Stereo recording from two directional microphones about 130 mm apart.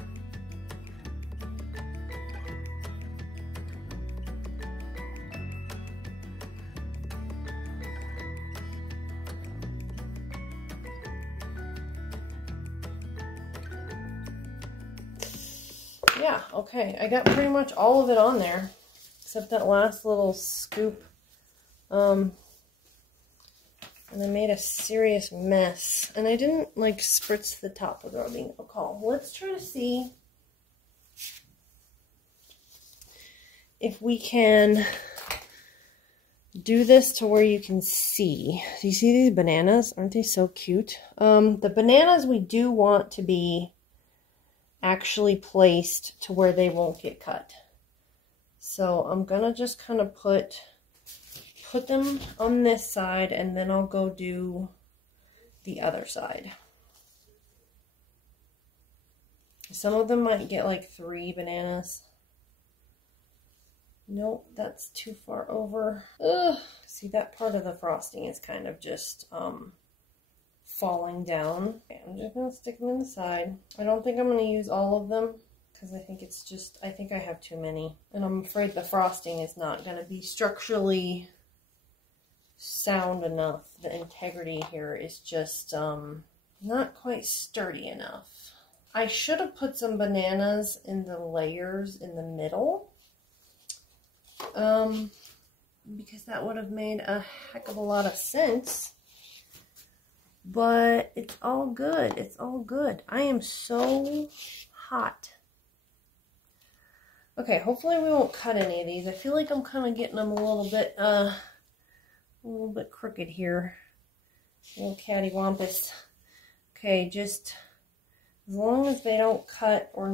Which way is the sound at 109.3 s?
20° left (ahead or behind).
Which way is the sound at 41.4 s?
85° left.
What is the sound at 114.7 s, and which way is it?
Speech, 35° left (ahead or behind).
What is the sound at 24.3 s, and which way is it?
Speech, 60° left (ahead or behind).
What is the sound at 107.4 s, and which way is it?
Speech, 30° left (ahead or behind).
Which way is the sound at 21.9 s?
35° left (ahead or behind).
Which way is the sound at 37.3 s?
80° left.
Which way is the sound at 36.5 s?
65° left (ahead or behind).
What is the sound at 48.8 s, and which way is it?
Speech, 55° left (ahead or behind).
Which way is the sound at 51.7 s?
60° left (ahead or behind).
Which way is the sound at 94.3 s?
35° left (ahead or behind).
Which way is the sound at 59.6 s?
50° left (ahead or behind).